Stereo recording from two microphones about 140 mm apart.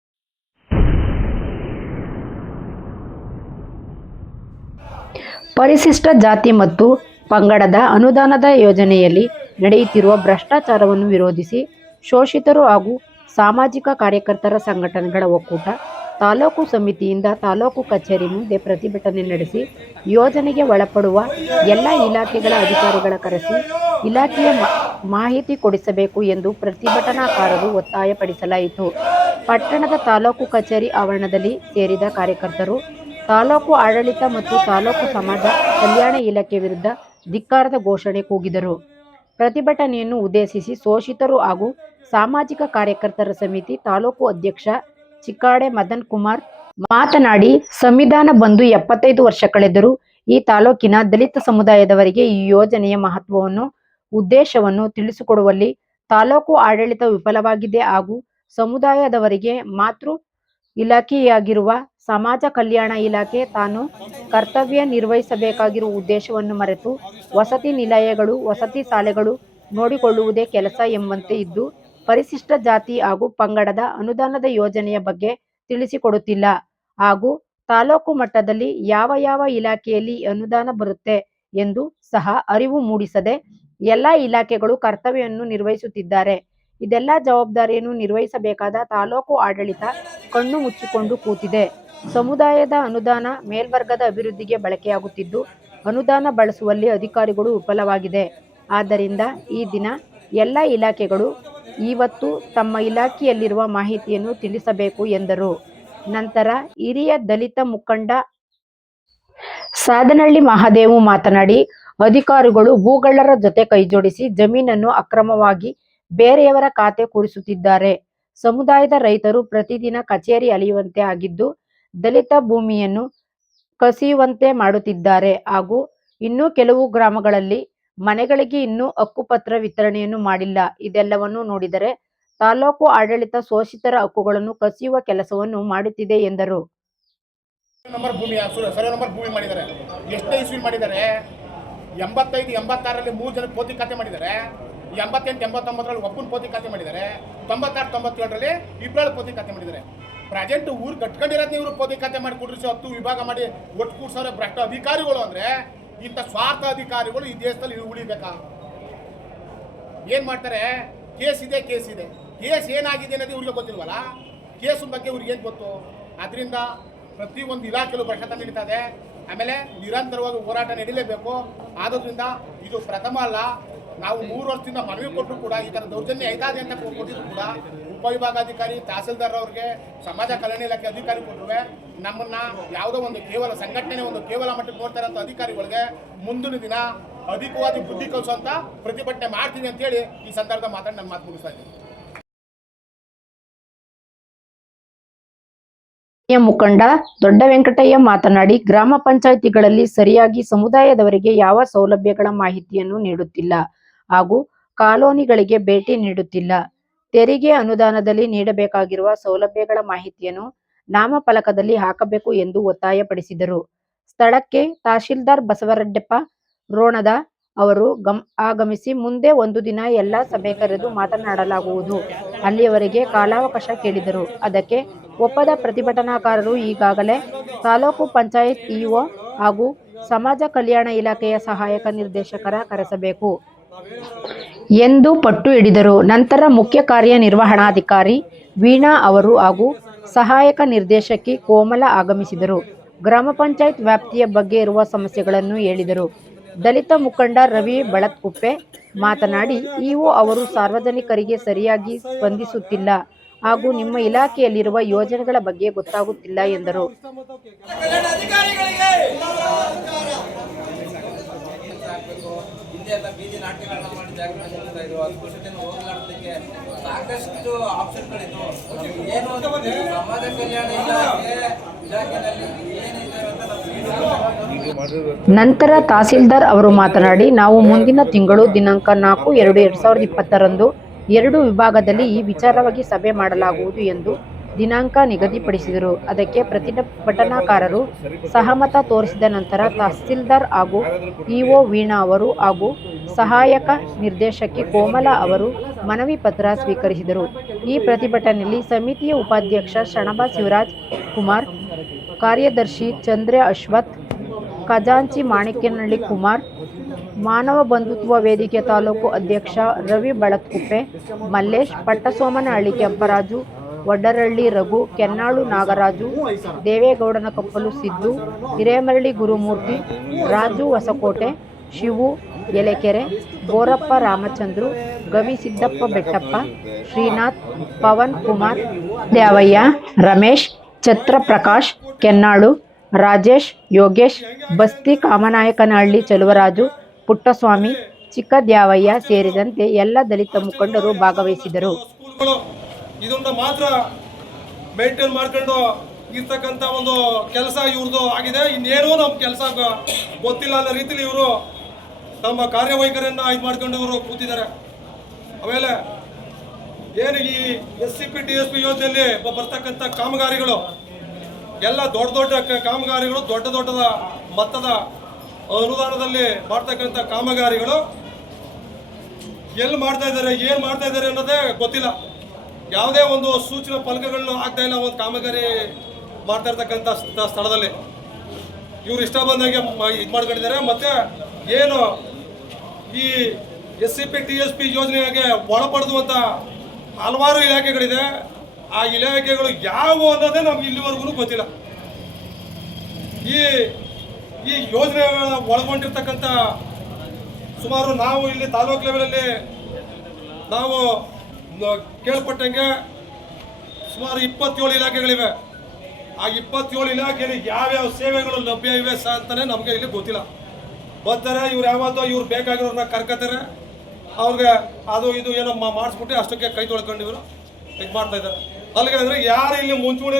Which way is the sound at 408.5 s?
20° right (ahead or behind).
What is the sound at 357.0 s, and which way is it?
A man's voice, 20° right (ahead or behind).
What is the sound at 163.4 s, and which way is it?
A man's voice, 15° right (ahead or behind).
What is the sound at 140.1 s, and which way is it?
A man's voice, 15° right (ahead or behind).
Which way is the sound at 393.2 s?
20° right (ahead or behind).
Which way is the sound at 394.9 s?
Centre (ahead or behind).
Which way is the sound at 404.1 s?
15° right (ahead or behind).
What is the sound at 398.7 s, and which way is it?
A man's voice, 15° right (ahead or behind).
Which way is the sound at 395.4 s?
20° right (ahead or behind).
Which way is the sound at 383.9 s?
20° right (ahead or behind).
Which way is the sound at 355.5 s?
20° right (ahead or behind).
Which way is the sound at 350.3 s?
20° right (ahead or behind).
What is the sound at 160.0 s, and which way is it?
A man's voice, 15° right (ahead or behind).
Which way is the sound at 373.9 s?
15° right (ahead or behind).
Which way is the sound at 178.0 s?
15° right (ahead or behind).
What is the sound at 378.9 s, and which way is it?
A man's voice, 20° right (ahead or behind).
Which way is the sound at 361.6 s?
15° right (ahead or behind).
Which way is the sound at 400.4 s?
20° right (ahead or behind).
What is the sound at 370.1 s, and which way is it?
A man's voice, 20° right (ahead or behind).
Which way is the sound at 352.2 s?
20° right (ahead or behind).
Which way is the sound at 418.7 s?
15° right (ahead or behind).